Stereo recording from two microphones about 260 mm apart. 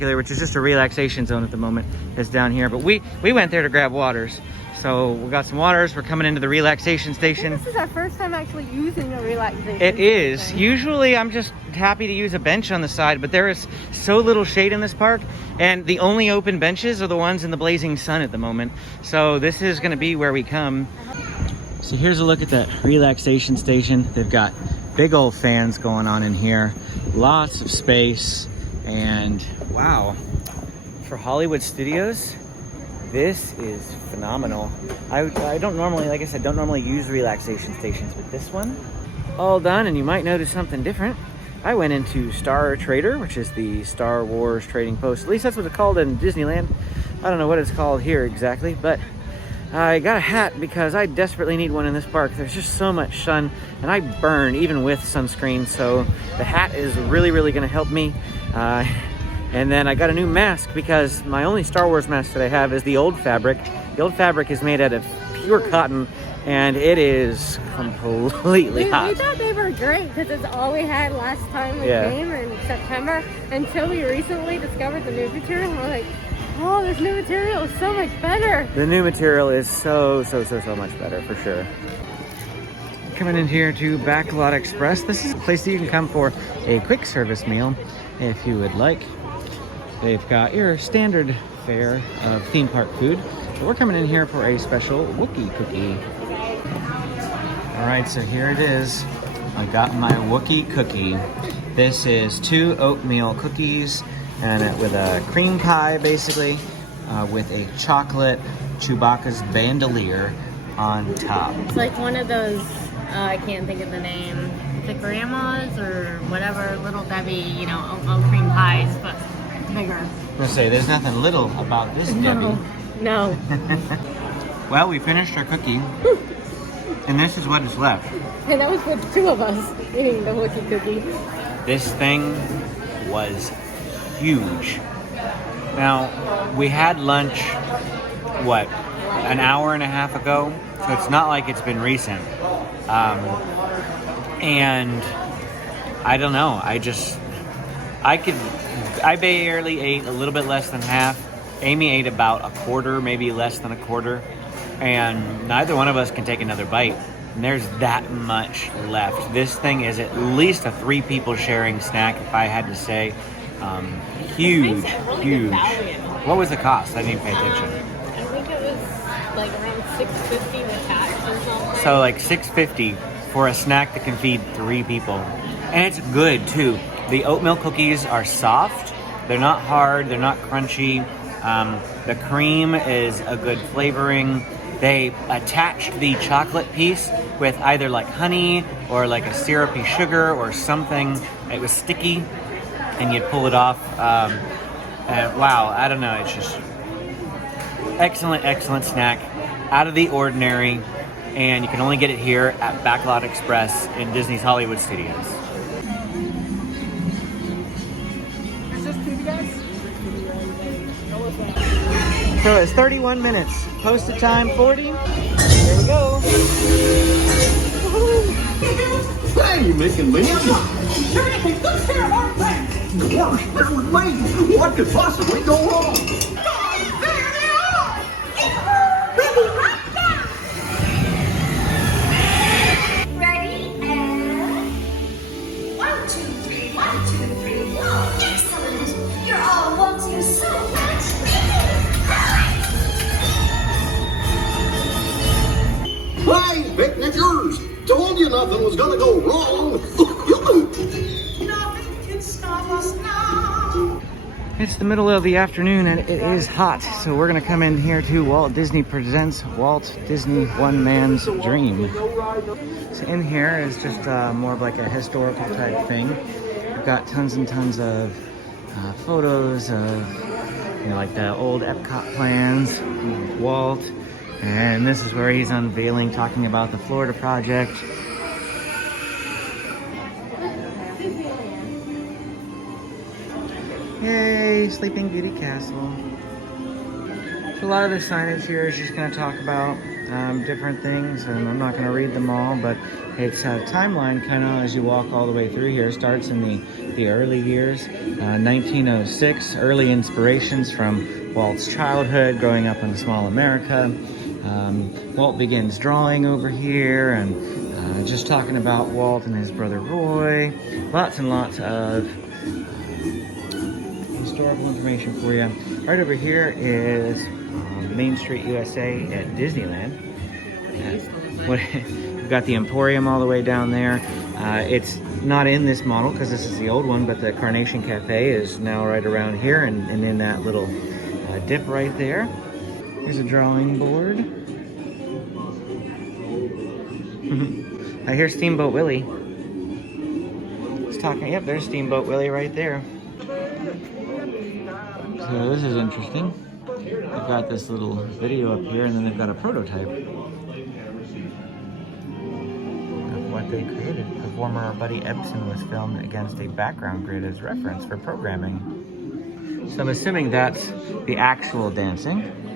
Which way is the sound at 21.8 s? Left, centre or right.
Centre.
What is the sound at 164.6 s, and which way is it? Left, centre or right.
Speech, left.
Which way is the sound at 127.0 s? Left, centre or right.
Centre.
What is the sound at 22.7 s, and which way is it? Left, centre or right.
Speech, right.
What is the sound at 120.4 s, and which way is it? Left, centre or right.
Speech, centre.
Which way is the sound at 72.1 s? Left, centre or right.
Centre.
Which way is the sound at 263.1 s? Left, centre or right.
Centre.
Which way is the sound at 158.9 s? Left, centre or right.
Centre.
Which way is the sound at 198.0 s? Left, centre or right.
Centre.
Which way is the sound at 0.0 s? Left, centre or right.
Centre.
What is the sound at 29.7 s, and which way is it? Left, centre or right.
Speech, right.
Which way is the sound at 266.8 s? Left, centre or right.
Centre.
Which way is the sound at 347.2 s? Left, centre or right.
Centre.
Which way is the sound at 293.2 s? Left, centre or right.
Centre.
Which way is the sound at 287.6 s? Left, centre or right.
Centre.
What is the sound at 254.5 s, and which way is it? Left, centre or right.
Speech, centre.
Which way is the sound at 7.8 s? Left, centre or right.
Centre.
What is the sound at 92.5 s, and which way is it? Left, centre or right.
Speech, right.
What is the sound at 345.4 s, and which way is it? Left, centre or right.
A man's voice, centre.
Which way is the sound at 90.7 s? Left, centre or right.
Right.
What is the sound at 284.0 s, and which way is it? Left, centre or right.
Music, centre.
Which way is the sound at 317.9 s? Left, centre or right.
Centre.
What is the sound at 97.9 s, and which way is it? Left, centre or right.
Speech, centre.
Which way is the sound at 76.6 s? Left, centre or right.
Centre.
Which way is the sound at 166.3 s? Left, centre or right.
Centre.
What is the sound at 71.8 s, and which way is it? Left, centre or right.
Speech, centre.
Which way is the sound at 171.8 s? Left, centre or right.
Centre.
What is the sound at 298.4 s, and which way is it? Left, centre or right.
Speech, centre.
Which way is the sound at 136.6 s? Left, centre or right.
Centre.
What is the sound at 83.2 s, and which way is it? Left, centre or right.
Speech, centre.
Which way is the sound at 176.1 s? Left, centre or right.
Centre.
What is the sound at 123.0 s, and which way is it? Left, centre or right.
Speech, centre.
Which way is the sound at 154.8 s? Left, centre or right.
Centre.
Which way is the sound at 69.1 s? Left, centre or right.
Centre.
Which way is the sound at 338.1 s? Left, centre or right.
Centre.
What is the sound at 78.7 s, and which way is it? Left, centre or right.
Speech, centre.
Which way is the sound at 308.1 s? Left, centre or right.
Right.